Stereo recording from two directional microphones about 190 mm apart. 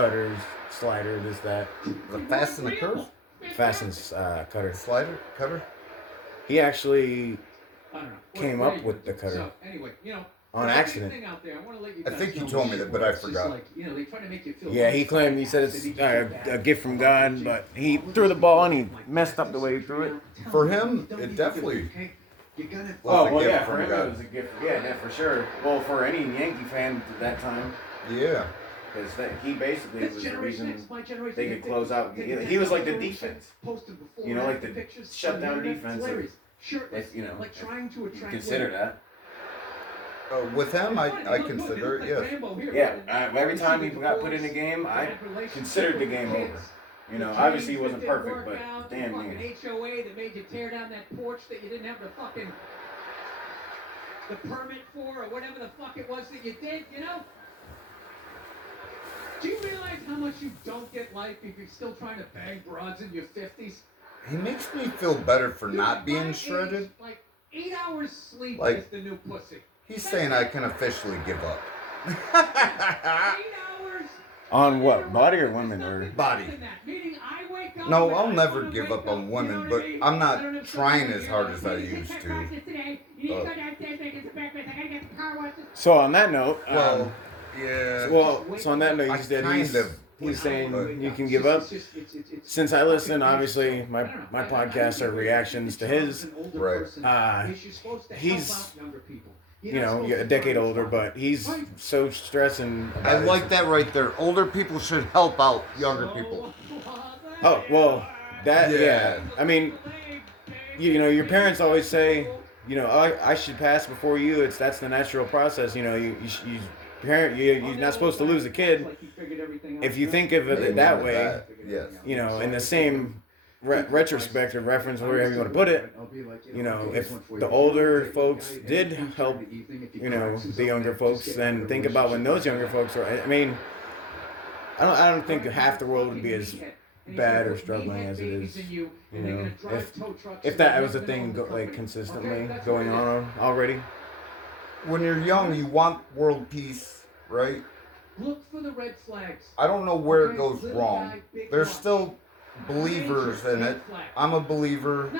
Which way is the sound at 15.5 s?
75° left (ahead or behind).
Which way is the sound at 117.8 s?
90° left.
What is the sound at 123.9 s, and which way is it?
Speech, 90° left.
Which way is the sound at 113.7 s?
55° left (ahead or behind).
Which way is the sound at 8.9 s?
55° left (ahead or behind).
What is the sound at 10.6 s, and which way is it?
Speech, 90° left.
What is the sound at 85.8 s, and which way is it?
Speech, 45° left (ahead or behind).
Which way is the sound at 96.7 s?
80° left.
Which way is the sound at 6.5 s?
90° left.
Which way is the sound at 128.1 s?
90° left.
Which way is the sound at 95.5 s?
90° left.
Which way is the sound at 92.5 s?
90° left.